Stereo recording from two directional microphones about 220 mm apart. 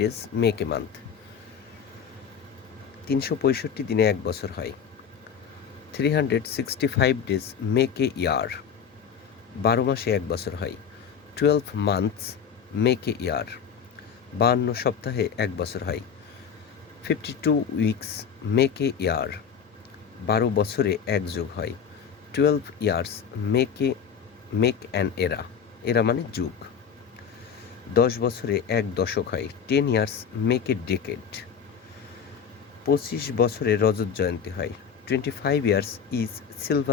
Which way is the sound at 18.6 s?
45° left (ahead or behind).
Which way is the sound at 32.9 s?
40° left (ahead or behind).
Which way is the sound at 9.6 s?
45° left (ahead or behind).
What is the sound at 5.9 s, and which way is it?
Speech, 50° left (ahead or behind).